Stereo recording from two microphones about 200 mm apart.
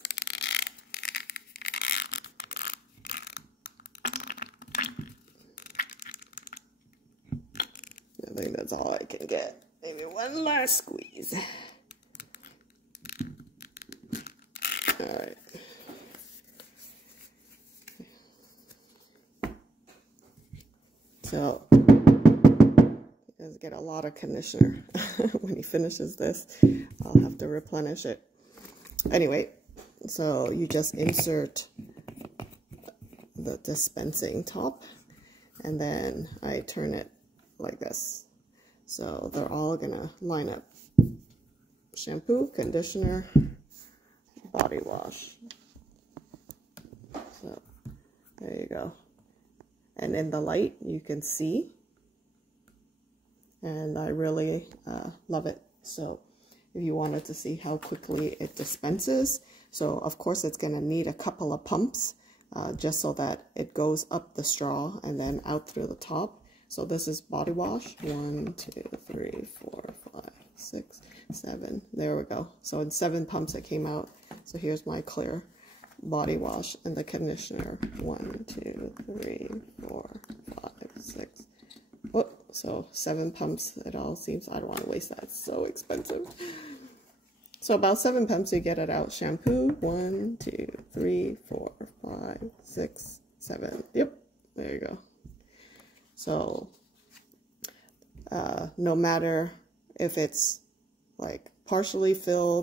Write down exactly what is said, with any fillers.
I think that's all I can get. Maybe one last squeeze. All right. So he does get a lot of conditioner. When he finishes this, I'll have to replenish it. Anyway, so you just insert the dispensing top, and then I turn it like this. So they're all gonna line up. Shampoo, conditioner, body wash. So there you go. And in the light you can see, and I really uh, love it. So if you wanted to see how quickly it dispenses, so of course it's gonna need a couple of pumps uh, just so that it goes up the straw and then out through the top. So this is body wash. One, two, three, four, five, six, seven. There we go. So in seven pumps it came out. So here's my clear body wash and the conditioner. One, two, three, four, five, six. Oh, so seven pumps. It all seems, I don't want to waste that. It's so expensive. So about seven pumps you get it out. Shampoo. One, two, three, four, five, six, seven. Yep. There you go. So, uh, no matter if it's like partially filled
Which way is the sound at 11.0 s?
25° left (ahead or behind).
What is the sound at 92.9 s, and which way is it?
Speech, 60° left (ahead or behind).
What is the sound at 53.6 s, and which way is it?
Speech, 15° left (ahead or behind).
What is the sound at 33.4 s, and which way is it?
Speech, 20° left (ahead or behind).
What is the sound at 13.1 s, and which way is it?
Tearing, 50° left (ahead or behind).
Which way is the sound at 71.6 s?
30° left (ahead or behind).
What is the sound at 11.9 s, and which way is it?
Computer keyboard, 60° left (ahead or behind).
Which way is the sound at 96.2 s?
25° left (ahead or behind).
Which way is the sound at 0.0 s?
60° left (ahead or behind).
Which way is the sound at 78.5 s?
30° left (ahead or behind).